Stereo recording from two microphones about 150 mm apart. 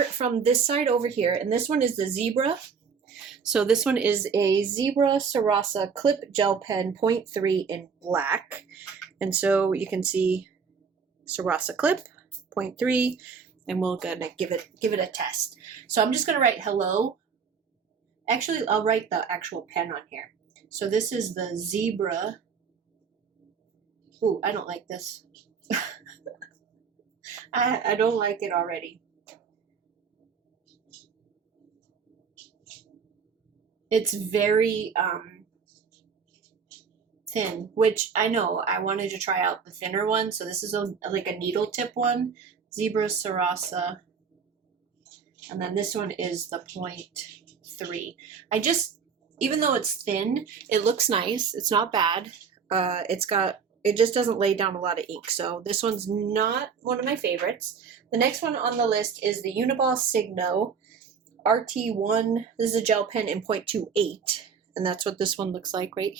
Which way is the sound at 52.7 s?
40° right (ahead or behind).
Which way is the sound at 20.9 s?
50° right (ahead or behind).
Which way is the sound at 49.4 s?
55° right (ahead or behind).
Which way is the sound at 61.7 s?
50° right (ahead or behind).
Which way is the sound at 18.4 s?
50° right (ahead or behind).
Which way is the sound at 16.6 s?
50° right (ahead or behind).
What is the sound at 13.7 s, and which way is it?
Speech, centre (ahead or behind).